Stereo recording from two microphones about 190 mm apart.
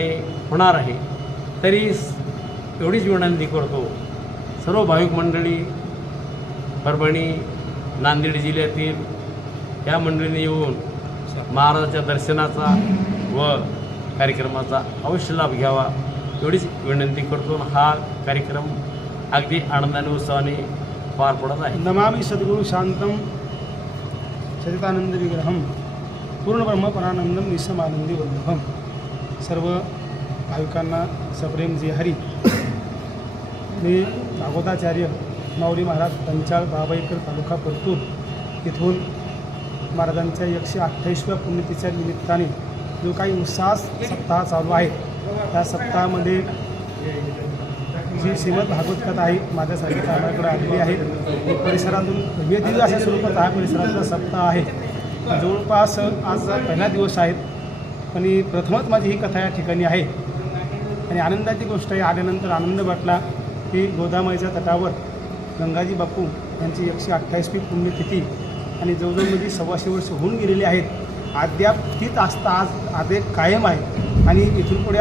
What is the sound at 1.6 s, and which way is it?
A man's voice, 10° left (ahead or behind).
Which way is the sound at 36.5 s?
10° left (ahead or behind).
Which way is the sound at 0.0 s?
10° left (ahead or behind).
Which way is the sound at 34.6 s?
10° left (ahead or behind).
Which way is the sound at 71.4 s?
15° left (ahead or behind).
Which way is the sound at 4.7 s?
10° left (ahead or behind).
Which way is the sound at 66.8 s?
15° left (ahead or behind).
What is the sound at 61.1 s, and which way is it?
Speech, 5° left (ahead or behind).